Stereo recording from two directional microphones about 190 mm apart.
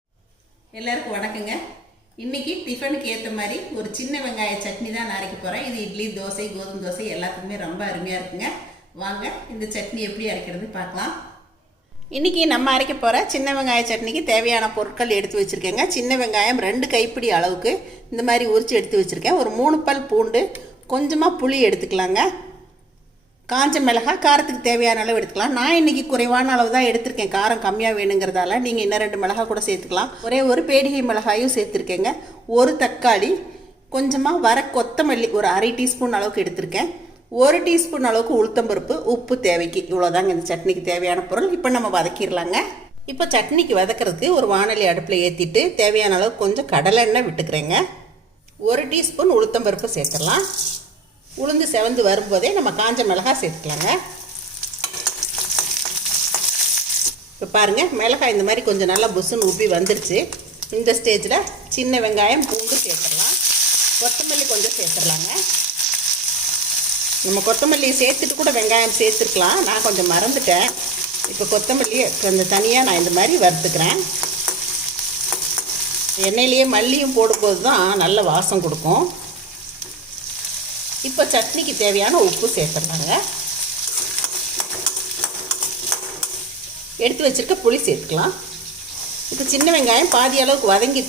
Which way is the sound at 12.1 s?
Centre (ahead or behind).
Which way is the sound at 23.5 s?
Centre (ahead or behind).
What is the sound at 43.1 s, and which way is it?
A woman's voice, 30° right (ahead or behind).